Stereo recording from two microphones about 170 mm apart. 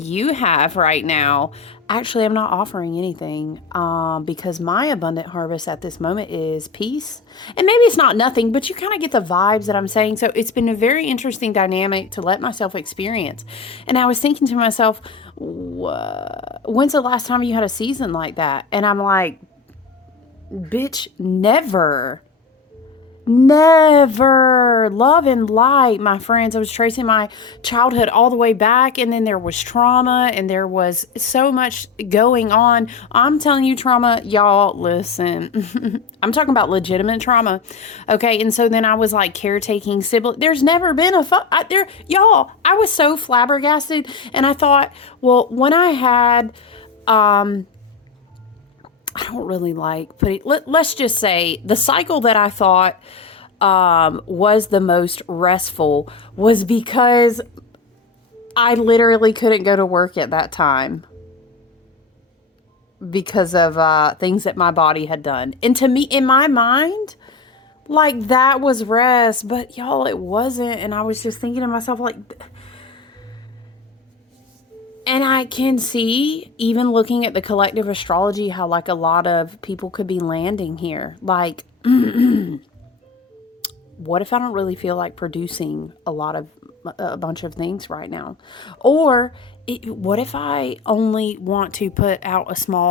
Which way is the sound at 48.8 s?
30° left (ahead or behind).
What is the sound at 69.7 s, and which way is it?
Speech, 30° left (ahead or behind).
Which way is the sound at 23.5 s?
20° left (ahead or behind).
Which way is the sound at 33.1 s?
30° left (ahead or behind).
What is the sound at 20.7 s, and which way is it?
Speech, 15° left (ahead or behind).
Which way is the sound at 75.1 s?
30° left (ahead or behind).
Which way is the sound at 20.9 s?
30° left (ahead or behind).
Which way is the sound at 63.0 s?
30° left (ahead or behind).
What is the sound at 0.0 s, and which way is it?
Speech, 40° left (ahead or behind).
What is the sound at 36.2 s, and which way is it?
A woman's voice, 30° left (ahead or behind).